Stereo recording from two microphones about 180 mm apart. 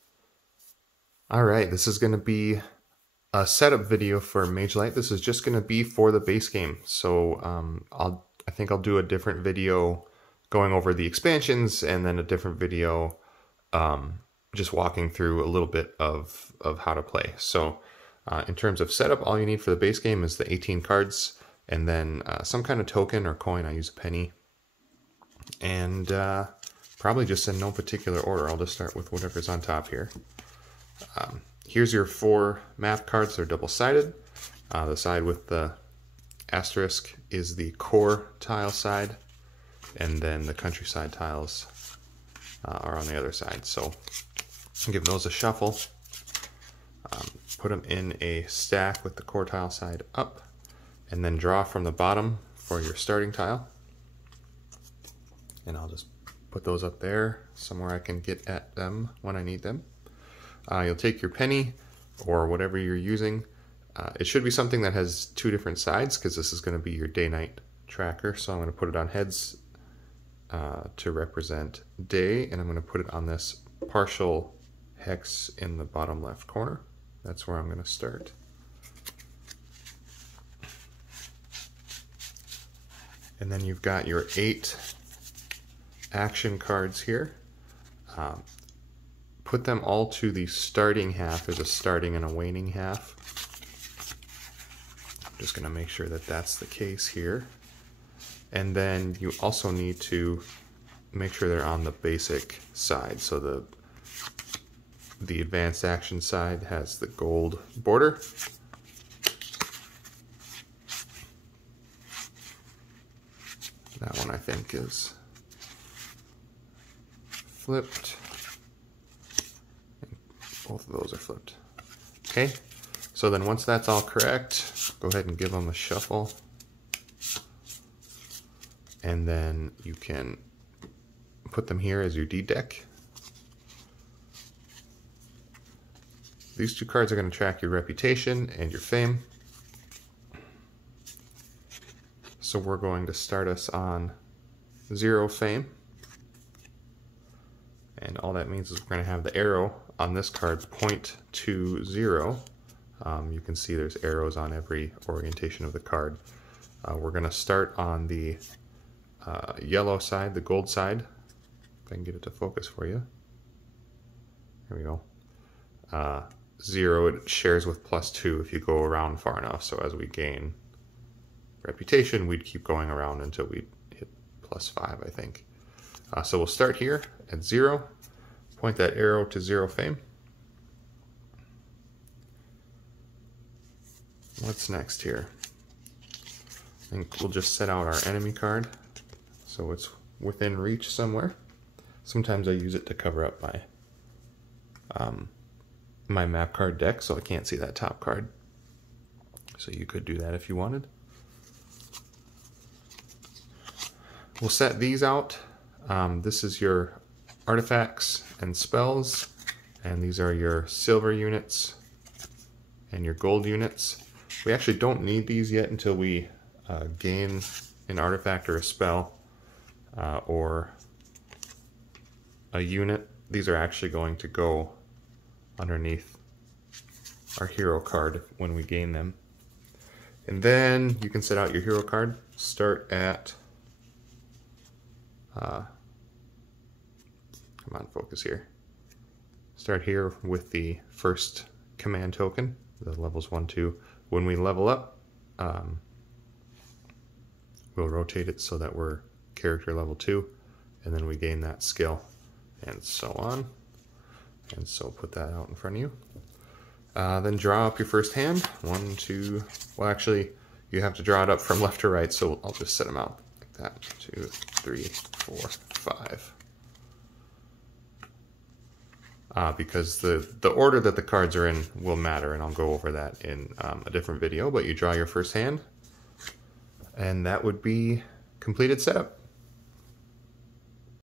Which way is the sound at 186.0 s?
5° right (ahead or behind).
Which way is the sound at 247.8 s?
5° right (ahead or behind).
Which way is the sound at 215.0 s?
25° right (ahead or behind).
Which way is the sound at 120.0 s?
10° right (ahead or behind).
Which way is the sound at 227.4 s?
15° right (ahead or behind).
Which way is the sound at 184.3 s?
5° right (ahead or behind).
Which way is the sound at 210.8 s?
10° right (ahead or behind).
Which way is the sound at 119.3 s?
Centre (ahead or behind).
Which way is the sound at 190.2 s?
25° right (ahead or behind).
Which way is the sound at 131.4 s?
Centre (ahead or behind).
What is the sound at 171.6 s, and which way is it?
Speech, 5° right (ahead or behind).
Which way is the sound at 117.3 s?
5° right (ahead or behind).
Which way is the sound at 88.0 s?
5° right (ahead or behind).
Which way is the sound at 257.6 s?
5° right (ahead or behind).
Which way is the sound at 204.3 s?
5° right (ahead or behind).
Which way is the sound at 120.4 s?
Centre (ahead or behind).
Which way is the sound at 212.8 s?
5° right (ahead or behind).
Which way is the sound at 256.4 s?
5° right (ahead or behind).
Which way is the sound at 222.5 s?
5° right (ahead or behind).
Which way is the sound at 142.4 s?
5° right (ahead or behind).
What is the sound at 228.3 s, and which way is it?
Speech, 50° right (ahead or behind).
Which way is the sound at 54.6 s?
20° left (ahead or behind).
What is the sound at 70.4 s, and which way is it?
Speech, 5° right (ahead or behind).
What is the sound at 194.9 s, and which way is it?
Speech, 20° right (ahead or behind).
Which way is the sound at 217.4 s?
5° right (ahead or behind).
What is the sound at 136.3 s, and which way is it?
Speech, 5° right (ahead or behind).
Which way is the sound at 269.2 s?
10° right (ahead or behind).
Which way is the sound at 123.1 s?
5° right (ahead or behind).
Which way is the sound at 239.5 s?
5° right (ahead or behind).